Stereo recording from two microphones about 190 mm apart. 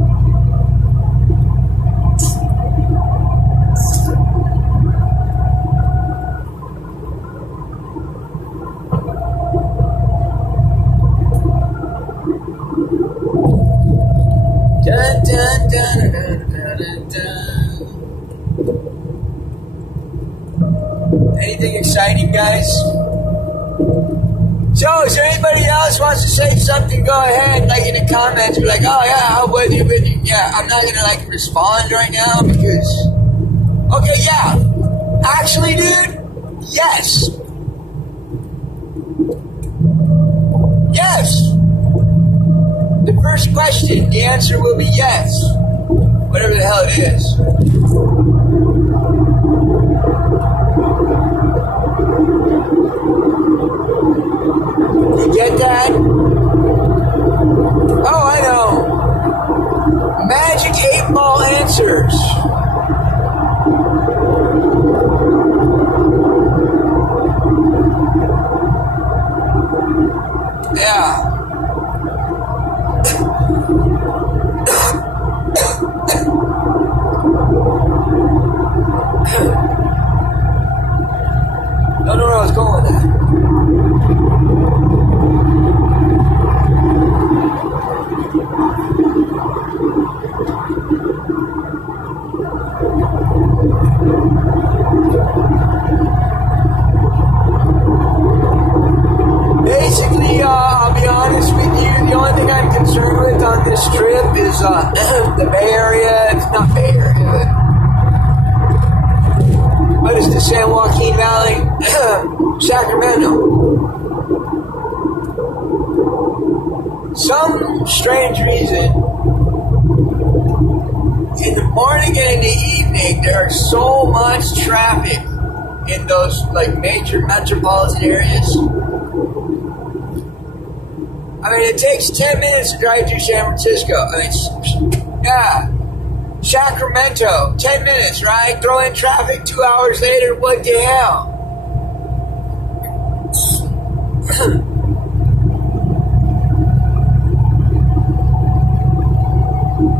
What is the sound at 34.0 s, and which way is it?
Speech, 25° right (ahead or behind).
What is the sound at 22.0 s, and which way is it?
Speech, 20° right (ahead or behind).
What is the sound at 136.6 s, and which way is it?
Speech, 20° right (ahead or behind).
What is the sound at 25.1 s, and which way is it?
Speech, 20° right (ahead or behind).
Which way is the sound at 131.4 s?
25° right (ahead or behind).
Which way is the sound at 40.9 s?
25° right (ahead or behind).